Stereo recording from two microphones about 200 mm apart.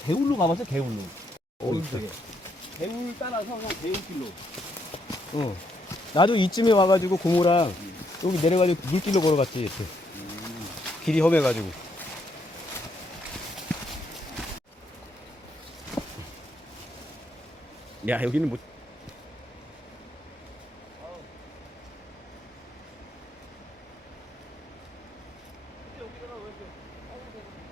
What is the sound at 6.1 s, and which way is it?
Speech, 25° left (ahead or behind).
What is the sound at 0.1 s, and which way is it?
Speech, 20° left (ahead or behind).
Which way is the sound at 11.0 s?
5° left (ahead or behind).